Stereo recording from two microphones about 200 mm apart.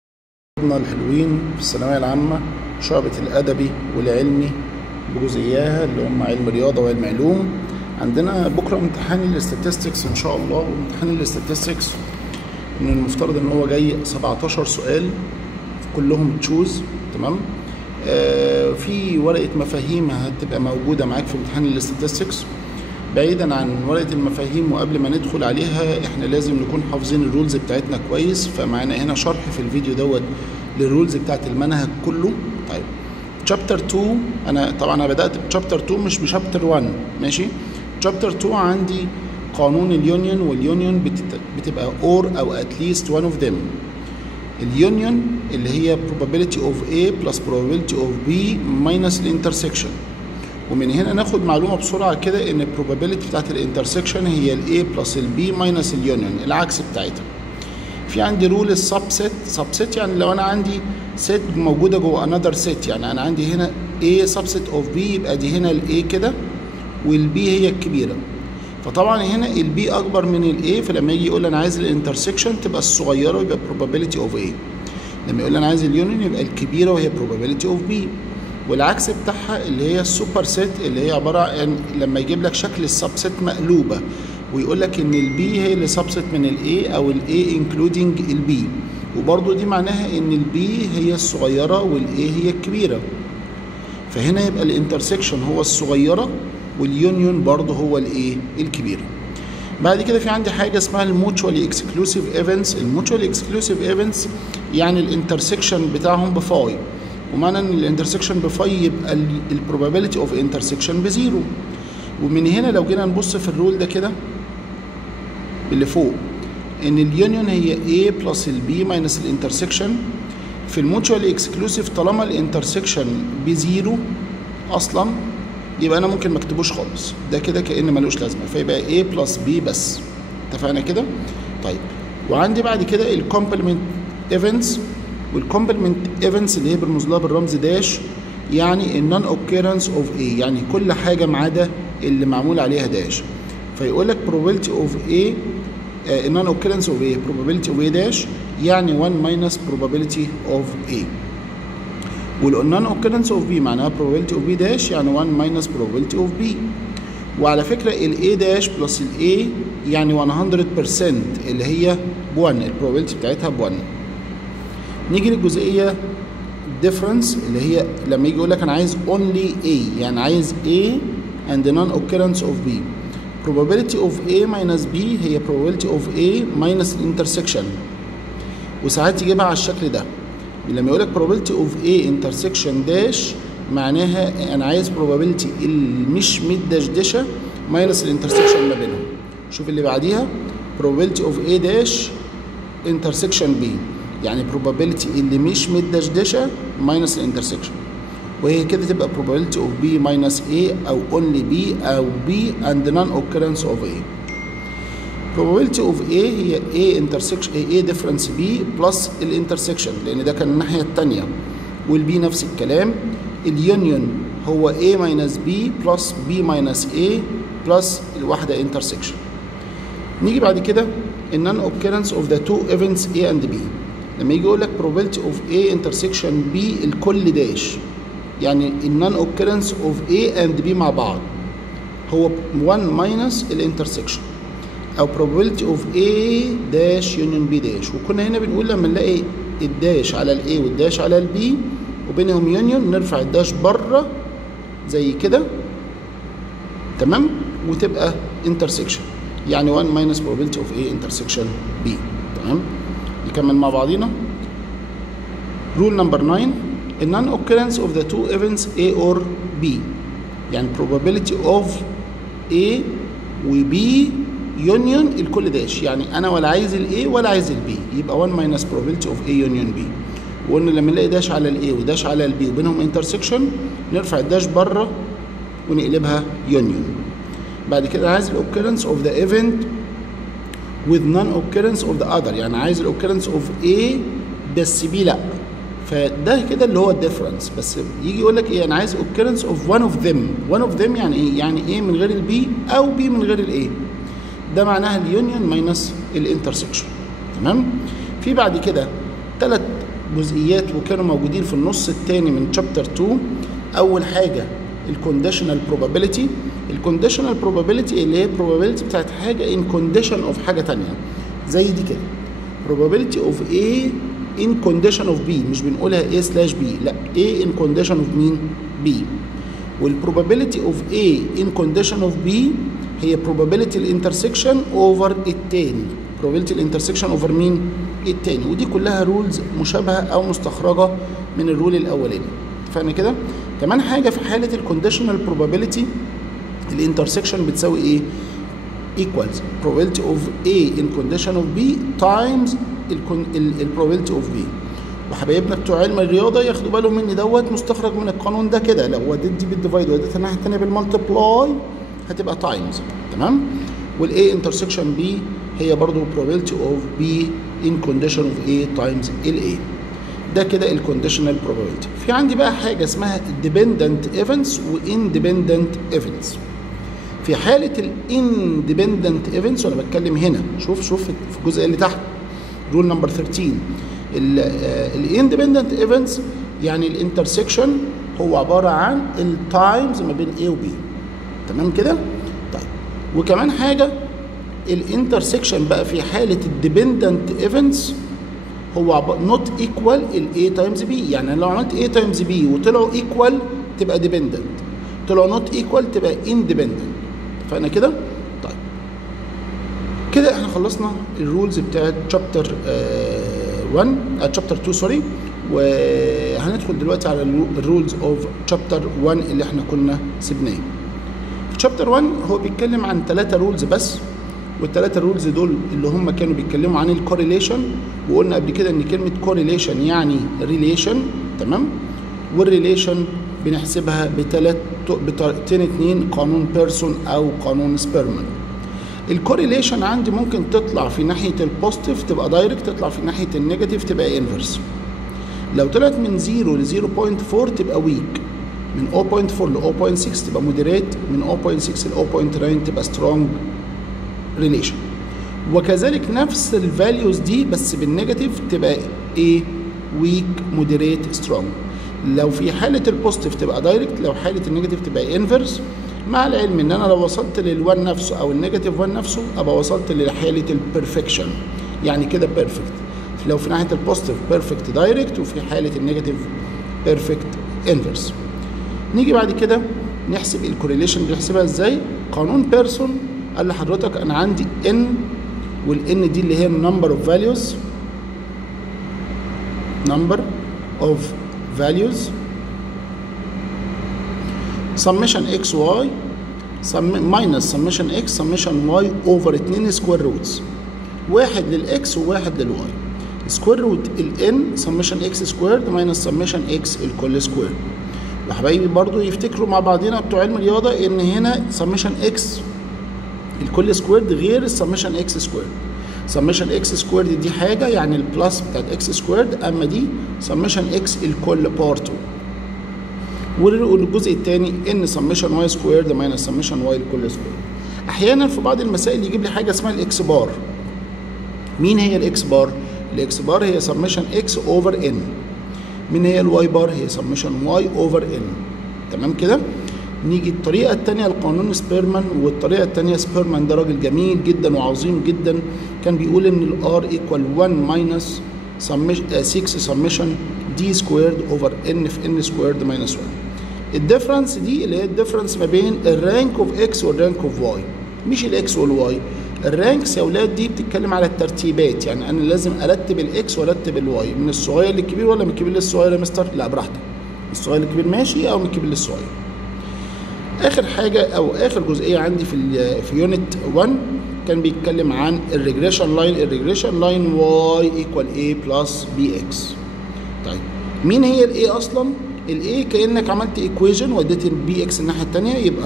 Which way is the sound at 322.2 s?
5° right (ahead or behind).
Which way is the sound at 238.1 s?
5° left (ahead or behind).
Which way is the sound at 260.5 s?
Centre (ahead or behind).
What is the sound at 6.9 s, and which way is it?
Speech, centre (ahead or behind).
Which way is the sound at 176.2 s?
5° right (ahead or behind).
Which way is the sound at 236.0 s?
30° left (ahead or behind).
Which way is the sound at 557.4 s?
15° right (ahead or behind).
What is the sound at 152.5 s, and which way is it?
A man's voice, 10° left (ahead or behind).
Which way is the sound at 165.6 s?
5° right (ahead or behind).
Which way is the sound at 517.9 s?
Centre (ahead or behind).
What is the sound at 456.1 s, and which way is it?
A man's voice, centre (ahead or behind).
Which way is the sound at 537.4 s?
Centre (ahead or behind).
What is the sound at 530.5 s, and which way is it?
A man's voice, centre (ahead or behind).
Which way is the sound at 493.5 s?
5° right (ahead or behind).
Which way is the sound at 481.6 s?
5° right (ahead or behind).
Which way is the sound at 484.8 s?
Centre (ahead or behind).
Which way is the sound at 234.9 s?
5° left (ahead or behind).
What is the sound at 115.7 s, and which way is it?
A man's voice, 5° right (ahead or behind).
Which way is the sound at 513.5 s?
Centre (ahead or behind).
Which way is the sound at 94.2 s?
5° left (ahead or behind).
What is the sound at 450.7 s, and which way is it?
Speech, 5° right (ahead or behind).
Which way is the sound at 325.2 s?
25° left (ahead or behind).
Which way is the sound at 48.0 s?
Centre (ahead or behind).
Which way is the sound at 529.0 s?
Centre (ahead or behind).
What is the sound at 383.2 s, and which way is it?
Speech, centre (ahead or behind).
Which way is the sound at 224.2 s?
Centre (ahead or behind).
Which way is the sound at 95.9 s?
5° left (ahead or behind).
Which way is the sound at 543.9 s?
Centre (ahead or behind).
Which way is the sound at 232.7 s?
Centre (ahead or behind).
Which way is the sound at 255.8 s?
Centre (ahead or behind).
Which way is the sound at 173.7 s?
5° right (ahead or behind).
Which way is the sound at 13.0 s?
5° left (ahead or behind).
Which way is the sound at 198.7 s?
5° right (ahead or behind).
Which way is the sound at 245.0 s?
25° left (ahead or behind).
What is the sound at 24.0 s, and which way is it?
A man's voice, 5° left (ahead or behind).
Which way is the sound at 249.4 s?
Centre (ahead or behind).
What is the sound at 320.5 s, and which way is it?
Speech, 5° right (ahead or behind).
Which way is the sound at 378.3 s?
10° right (ahead or behind).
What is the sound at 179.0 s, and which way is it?
Speech, 5° right (ahead or behind).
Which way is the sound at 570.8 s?
5° right (ahead or behind).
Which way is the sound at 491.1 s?
5° right (ahead or behind).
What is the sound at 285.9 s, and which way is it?
A man's voice, centre (ahead or behind).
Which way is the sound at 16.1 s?
5° left (ahead or behind).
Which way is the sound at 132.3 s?
Centre (ahead or behind).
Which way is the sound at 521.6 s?
Centre (ahead or behind).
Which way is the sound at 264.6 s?
Centre (ahead or behind).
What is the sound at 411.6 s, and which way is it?
Speech, centre (ahead or behind).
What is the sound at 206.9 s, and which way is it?
Speech, 30° right (ahead or behind).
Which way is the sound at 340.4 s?
10° right (ahead or behind).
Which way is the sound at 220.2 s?
5° right (ahead or behind).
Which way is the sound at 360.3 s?
5° right (ahead or behind).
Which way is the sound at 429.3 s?
Centre (ahead or behind).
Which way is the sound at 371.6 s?
Centre (ahead or behind).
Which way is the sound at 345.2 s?
5° right (ahead or behind).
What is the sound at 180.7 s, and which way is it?
Speech, centre (ahead or behind).